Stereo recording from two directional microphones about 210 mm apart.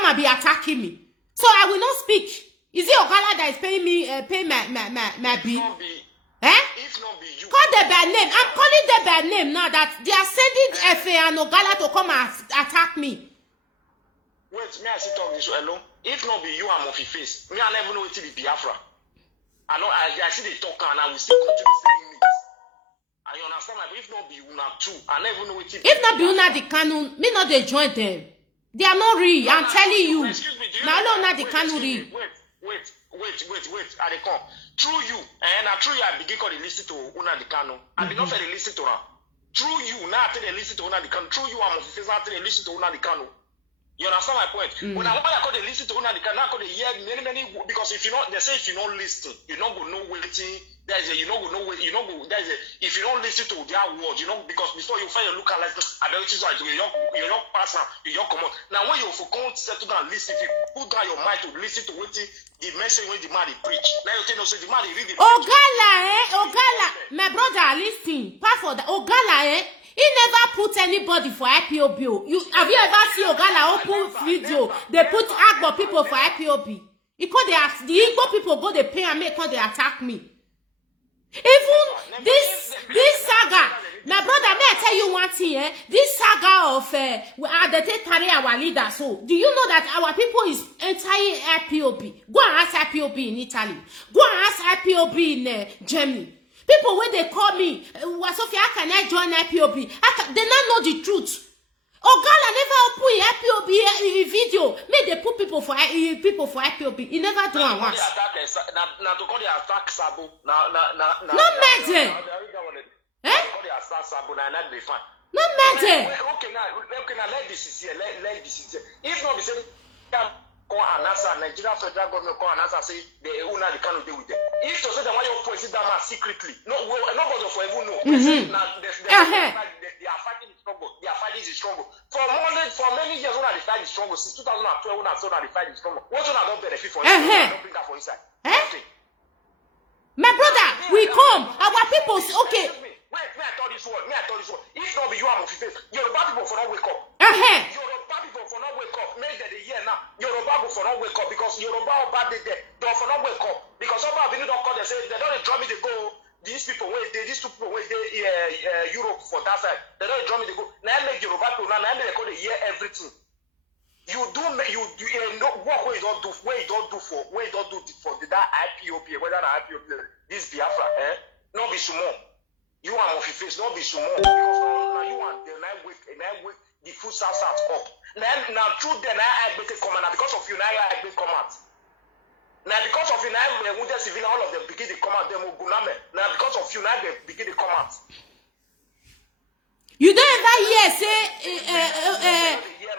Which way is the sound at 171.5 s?
45° left (ahead or behind).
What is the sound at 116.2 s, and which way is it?
Speech, 50° left (ahead or behind).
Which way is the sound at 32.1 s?
50° left (ahead or behind).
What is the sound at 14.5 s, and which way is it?
A man's voice, 45° left (ahead or behind).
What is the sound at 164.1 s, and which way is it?
Speech, 45° left (ahead or behind).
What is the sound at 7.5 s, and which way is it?
A woman's voice, centre (ahead or behind).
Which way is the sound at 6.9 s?
45° left (ahead or behind).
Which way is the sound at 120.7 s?
50° left (ahead or behind).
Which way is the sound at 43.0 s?
45° left (ahead or behind).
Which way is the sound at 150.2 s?
45° left (ahead or behind).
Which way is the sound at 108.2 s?
45° left (ahead or behind).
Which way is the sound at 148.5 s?
45° left (ahead or behind).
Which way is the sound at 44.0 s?
45° left (ahead or behind).